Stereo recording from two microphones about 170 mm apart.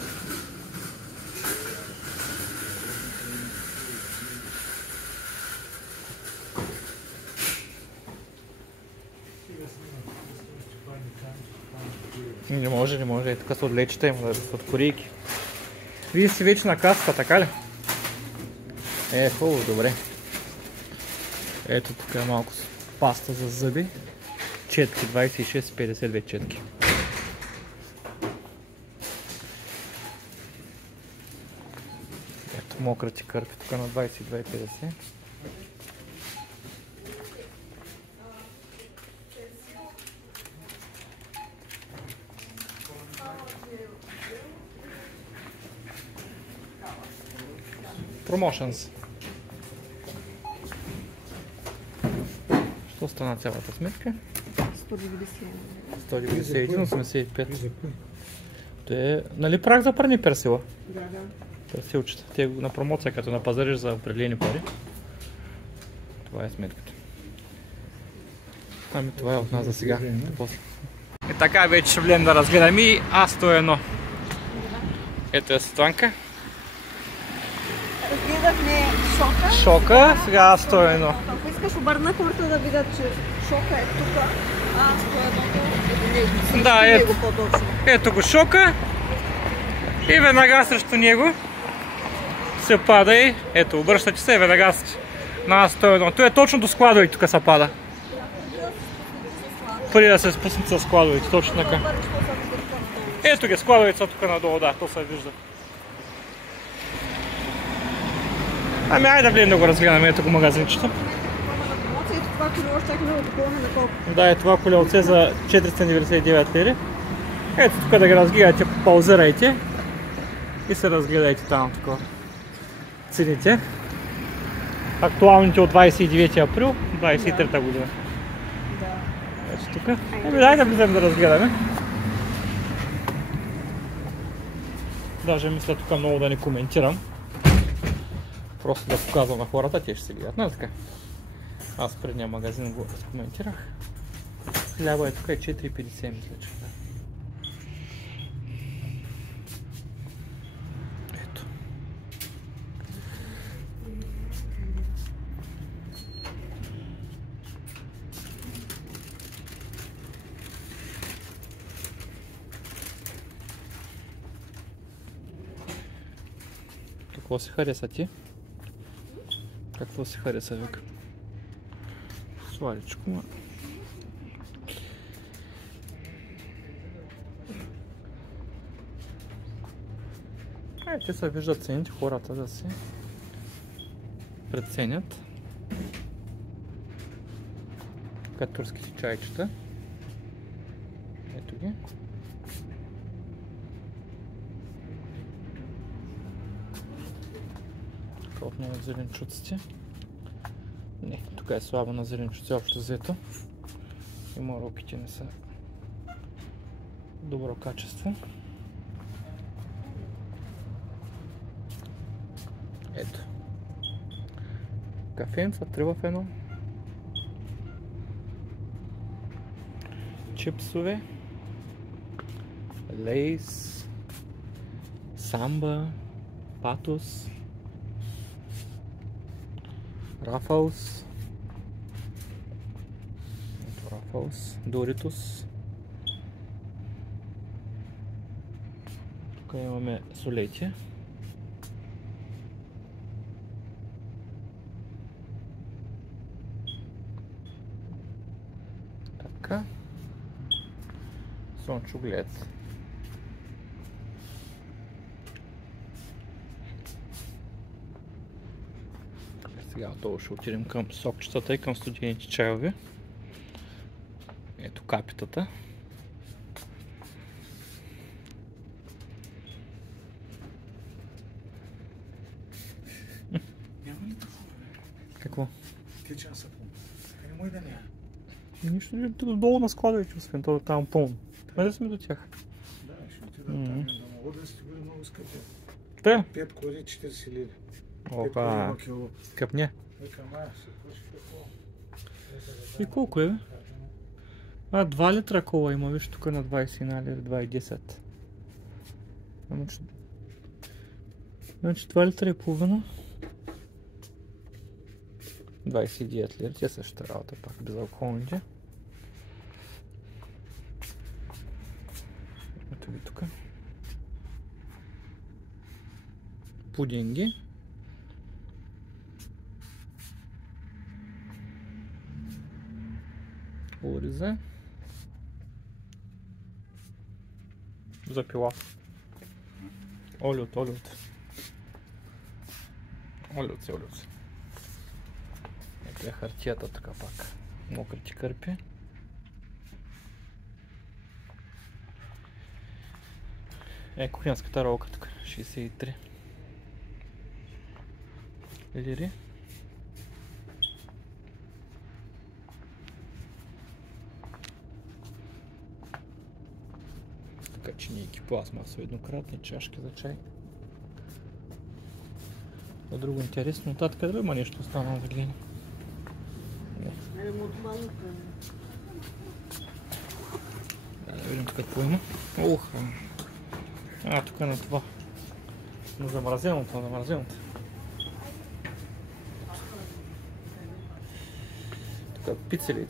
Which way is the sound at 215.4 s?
30° right (ahead or behind).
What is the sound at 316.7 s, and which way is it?
Speech, 30° right (ahead or behind).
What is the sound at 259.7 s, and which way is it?
Speech, 10° right (ahead or behind).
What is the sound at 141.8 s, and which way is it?
Speech, 30° right (ahead or behind).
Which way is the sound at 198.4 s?
30° right (ahead or behind).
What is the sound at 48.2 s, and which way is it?
Speech, 5° right (ahead or behind).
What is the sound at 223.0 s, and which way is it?
Speech, 10° right (ahead or behind).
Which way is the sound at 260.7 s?
Centre (ahead or behind).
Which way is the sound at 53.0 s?
10° right (ahead or behind).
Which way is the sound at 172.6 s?
25° right (ahead or behind).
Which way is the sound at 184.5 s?
35° right (ahead or behind).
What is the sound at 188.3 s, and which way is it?
Speech, 25° right (ahead or behind).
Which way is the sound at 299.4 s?
20° right (ahead or behind).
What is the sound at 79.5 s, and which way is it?
Speech, 25° right (ahead or behind).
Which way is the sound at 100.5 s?
40° right (ahead or behind).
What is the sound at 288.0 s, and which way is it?
Speech, 15° right (ahead or behind).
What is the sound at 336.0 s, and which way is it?
Speech, 5° right (ahead or behind).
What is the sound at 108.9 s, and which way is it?
Speech, 20° right (ahead or behind).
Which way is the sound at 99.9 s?
25° right (ahead or behind).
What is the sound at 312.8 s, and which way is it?
Beatboxing, 10° right (ahead or behind).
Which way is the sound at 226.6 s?
45° right (ahead or behind).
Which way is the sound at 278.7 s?
25° right (ahead or behind).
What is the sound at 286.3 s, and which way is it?
Speech, 90° right.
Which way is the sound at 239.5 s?
35° right (ahead or behind).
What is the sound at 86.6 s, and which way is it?
Speech, 5° right (ahead or behind).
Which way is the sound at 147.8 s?
45° right (ahead or behind).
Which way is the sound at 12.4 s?
20° right (ahead or behind).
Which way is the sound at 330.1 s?
5° left (ahead or behind).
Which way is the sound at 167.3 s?
35° right (ahead or behind).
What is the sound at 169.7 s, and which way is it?
Speech, 35° right (ahead or behind).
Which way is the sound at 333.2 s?
5° right (ahead or behind).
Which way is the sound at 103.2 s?
5° left (ahead or behind).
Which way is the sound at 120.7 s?
20° right (ahead or behind).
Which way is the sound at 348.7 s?
Centre (ahead or behind).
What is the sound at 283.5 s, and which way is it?
Cash register, 25° right (ahead or behind).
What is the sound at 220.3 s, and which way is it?
Speech, 10° right (ahead or behind).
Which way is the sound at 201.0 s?
35° right (ahead or behind).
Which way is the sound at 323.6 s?
25° right (ahead or behind).